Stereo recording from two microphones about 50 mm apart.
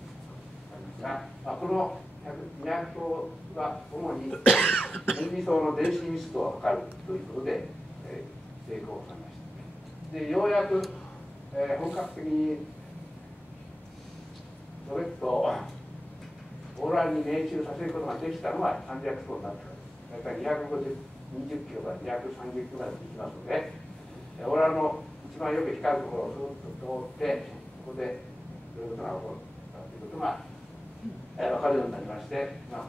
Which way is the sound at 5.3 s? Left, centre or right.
Centre.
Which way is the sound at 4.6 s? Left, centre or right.
Left.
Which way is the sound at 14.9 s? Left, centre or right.
Centre.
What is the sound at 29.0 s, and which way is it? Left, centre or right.
A man's voice, centre.